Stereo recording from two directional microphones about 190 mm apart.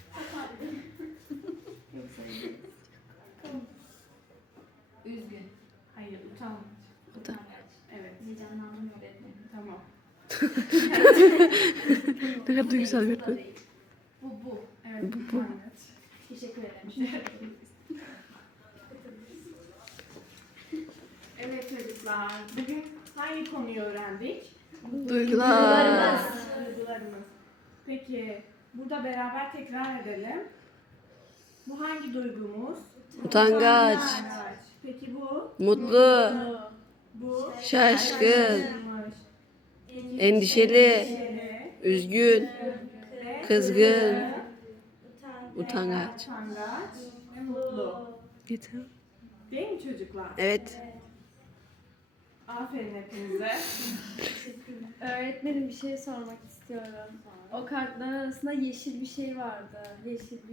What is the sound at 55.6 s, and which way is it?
A man's voice, 15° right (ahead or behind).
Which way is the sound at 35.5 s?
25° right (ahead or behind).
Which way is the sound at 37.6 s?
25° right (ahead or behind).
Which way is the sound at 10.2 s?
25° right (ahead or behind).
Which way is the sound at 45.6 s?
25° right (ahead or behind).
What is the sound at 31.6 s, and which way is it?
Speech, 25° right (ahead or behind).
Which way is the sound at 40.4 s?
25° right (ahead or behind).